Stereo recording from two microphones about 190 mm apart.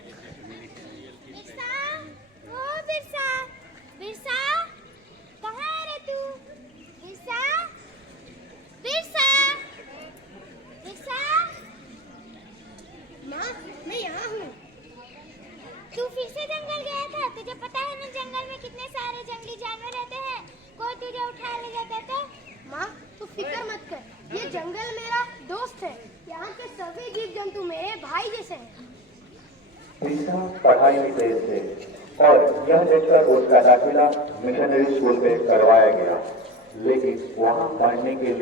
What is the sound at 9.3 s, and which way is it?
Children playing, 5° left (ahead or behind).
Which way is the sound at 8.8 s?
Centre (ahead or behind).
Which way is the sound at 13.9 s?
55° left (ahead or behind).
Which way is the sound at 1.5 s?
60° right (ahead or behind).